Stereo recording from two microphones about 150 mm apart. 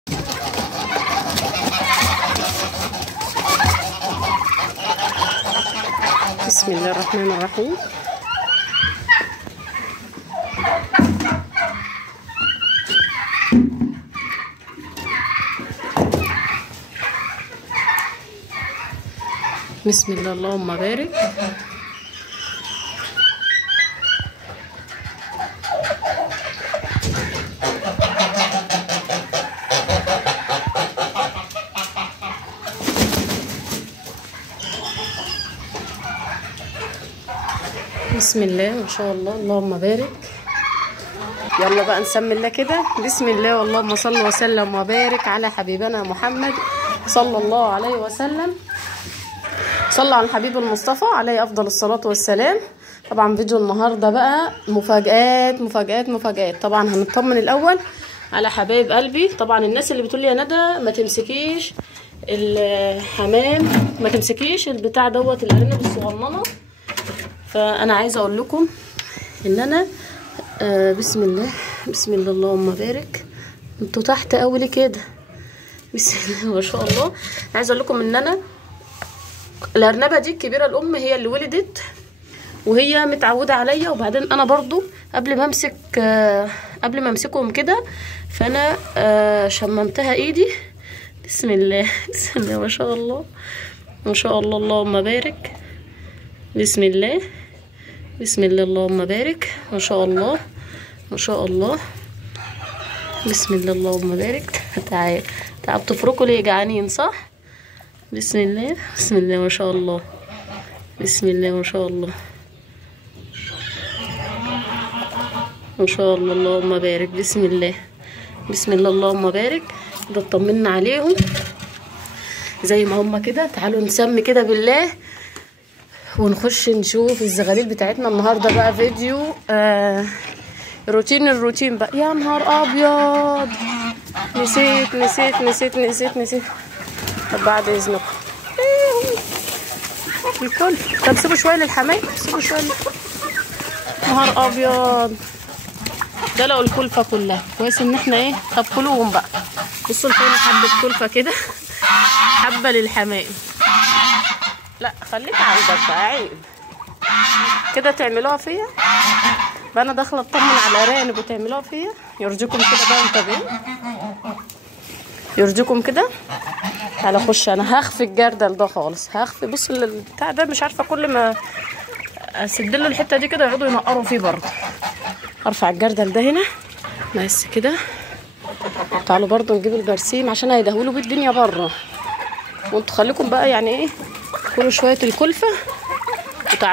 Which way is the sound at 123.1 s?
15° right (ahead or behind).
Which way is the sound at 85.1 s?
5° left (ahead or behind).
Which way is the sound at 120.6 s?
Centre (ahead or behind).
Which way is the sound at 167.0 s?
20° left (ahead or behind).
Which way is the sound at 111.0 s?
10° left (ahead or behind).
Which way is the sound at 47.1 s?
20° left (ahead or behind).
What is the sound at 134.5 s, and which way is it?
Speech, 20° left (ahead or behind).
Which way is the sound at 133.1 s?
25° left (ahead or behind).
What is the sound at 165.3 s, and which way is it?
Speech, 20° left (ahead or behind).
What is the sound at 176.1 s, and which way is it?
Speech, 10° left (ahead or behind).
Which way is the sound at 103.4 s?
35° right (ahead or behind).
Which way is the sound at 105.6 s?
30° right (ahead or behind).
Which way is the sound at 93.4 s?
10° left (ahead or behind).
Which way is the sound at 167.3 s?
45° left (ahead or behind).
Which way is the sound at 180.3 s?
30° left (ahead or behind).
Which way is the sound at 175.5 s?
30° left (ahead or behind).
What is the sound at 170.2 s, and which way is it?
Speech, 10° left (ahead or behind).